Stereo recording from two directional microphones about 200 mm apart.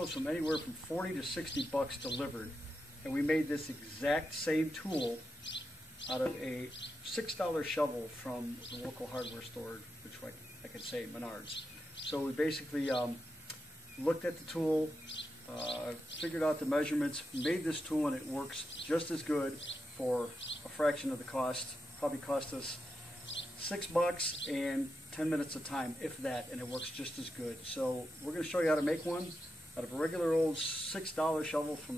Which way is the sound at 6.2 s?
5° left (ahead or behind).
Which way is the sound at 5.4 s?
65° left (ahead or behind).